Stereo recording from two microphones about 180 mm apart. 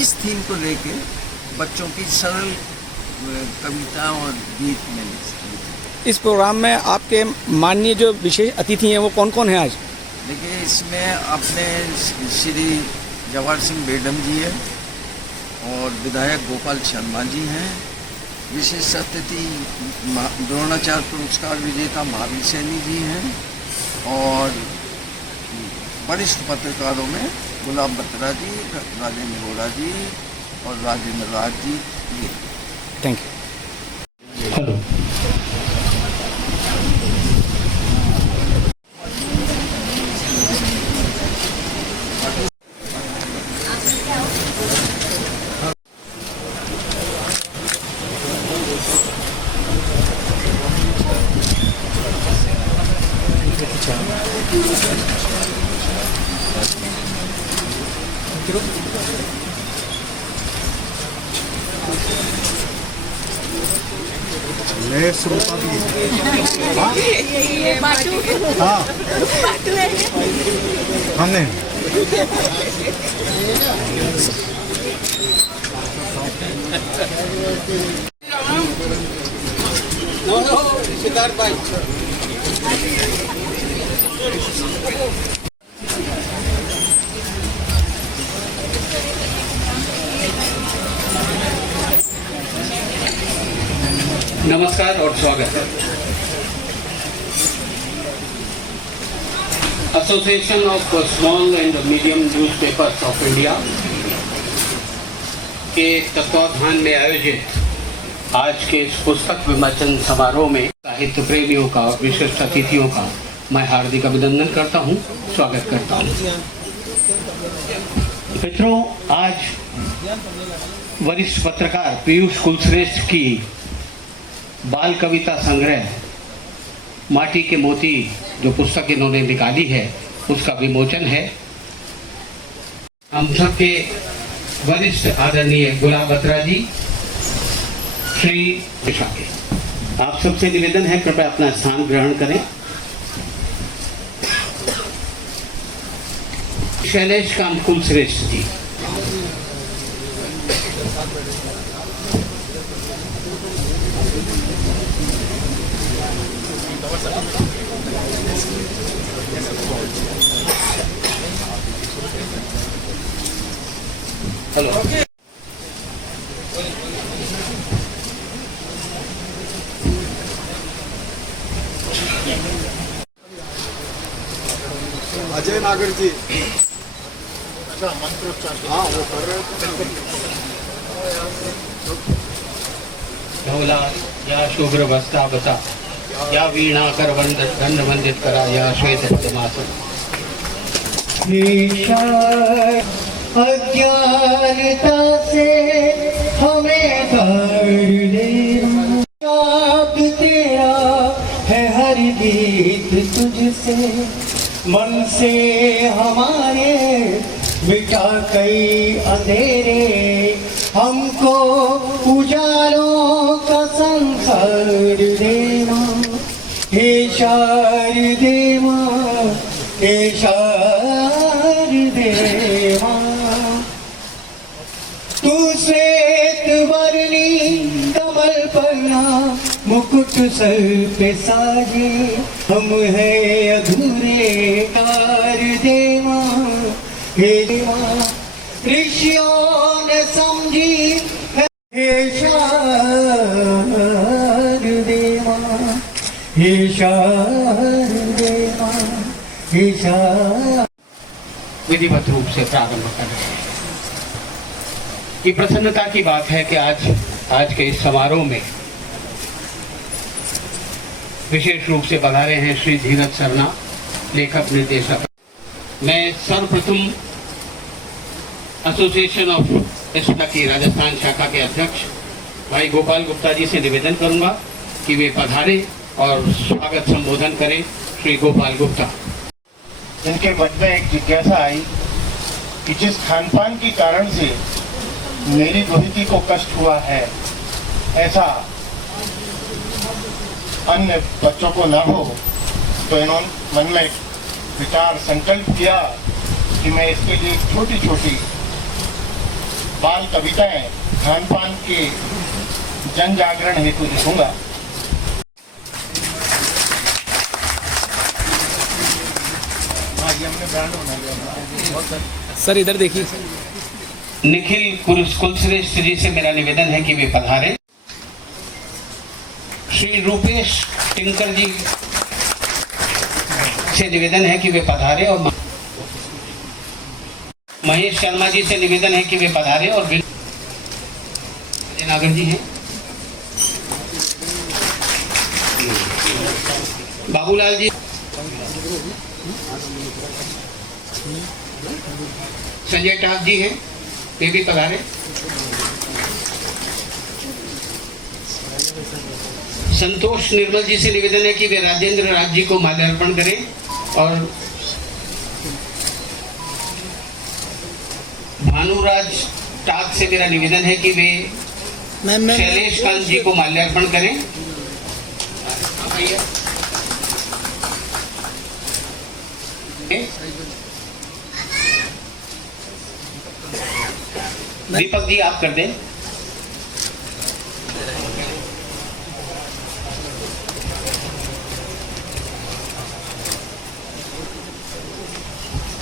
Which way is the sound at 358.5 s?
55° right (ahead or behind).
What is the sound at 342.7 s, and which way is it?
A man's voice, 60° right (ahead or behind).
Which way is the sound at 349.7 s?
60° right (ahead or behind).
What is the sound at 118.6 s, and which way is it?
Speech, 60° right (ahead or behind).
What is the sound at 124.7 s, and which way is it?
Speech, 60° right (ahead or behind).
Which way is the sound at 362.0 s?
45° left (ahead or behind).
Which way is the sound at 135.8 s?
65° left (ahead or behind).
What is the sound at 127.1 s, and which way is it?
Speech, 65° right (ahead or behind).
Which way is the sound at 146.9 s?
60° right (ahead or behind).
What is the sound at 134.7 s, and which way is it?
Speech, 65° left (ahead or behind).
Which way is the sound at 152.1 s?
20° right (ahead or behind).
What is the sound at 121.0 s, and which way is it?
Speech, 60° right (ahead or behind).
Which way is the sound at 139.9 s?
60° right (ahead or behind).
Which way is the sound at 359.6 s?
55° right (ahead or behind).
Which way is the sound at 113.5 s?
70° right (ahead or behind).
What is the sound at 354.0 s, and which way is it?
A man's voice, 60° right (ahead or behind).